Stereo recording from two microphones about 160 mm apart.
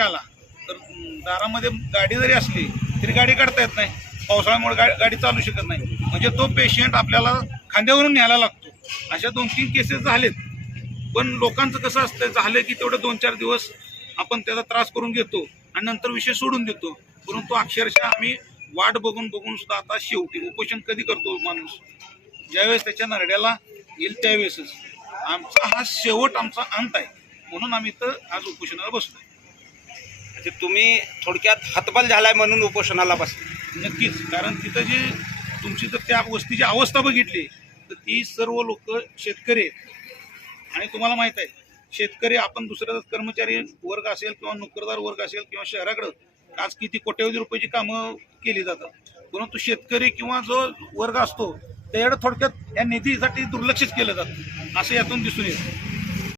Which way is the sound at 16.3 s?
15° left (ahead or behind).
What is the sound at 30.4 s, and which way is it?
Speech, 10° right (ahead or behind).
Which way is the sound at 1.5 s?
15° left (ahead or behind).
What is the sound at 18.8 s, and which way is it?
A man's voice, 5° left (ahead or behind).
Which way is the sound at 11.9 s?
Centre (ahead or behind).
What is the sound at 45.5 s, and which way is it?
A man's voice, 5° left (ahead or behind).